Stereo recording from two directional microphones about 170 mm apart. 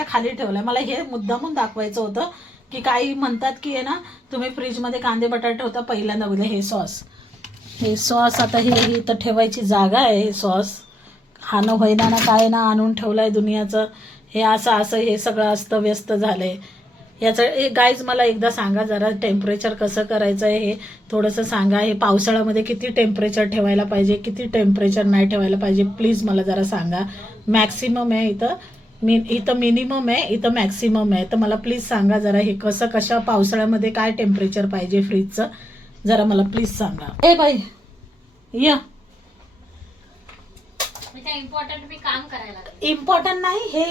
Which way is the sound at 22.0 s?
10° right (ahead or behind).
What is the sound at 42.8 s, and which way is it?
A woman's voice, 10° right (ahead or behind).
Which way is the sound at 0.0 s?
5° right (ahead or behind).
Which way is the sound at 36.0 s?
25° right (ahead or behind).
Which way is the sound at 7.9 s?
20° right (ahead or behind).